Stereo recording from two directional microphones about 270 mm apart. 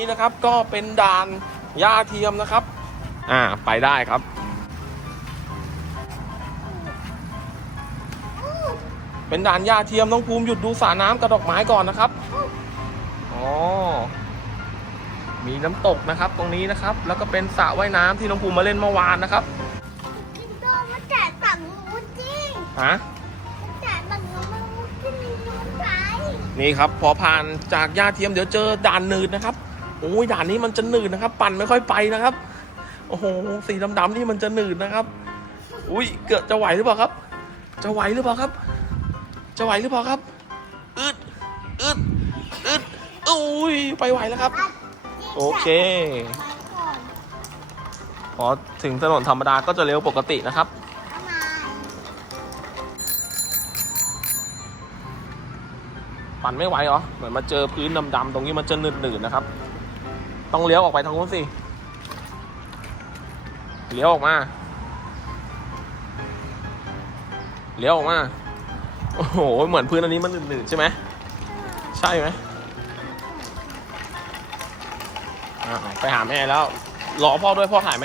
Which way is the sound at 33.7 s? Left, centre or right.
Centre.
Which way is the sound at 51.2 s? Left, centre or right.
Centre.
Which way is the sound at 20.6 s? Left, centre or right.
Right.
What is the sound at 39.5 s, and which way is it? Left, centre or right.
Speech, centre.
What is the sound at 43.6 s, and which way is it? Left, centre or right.
Speech, centre.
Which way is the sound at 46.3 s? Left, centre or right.
Centre.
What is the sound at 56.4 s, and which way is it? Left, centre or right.
Speech, centre.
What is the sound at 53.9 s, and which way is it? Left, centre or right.
Bell, centre.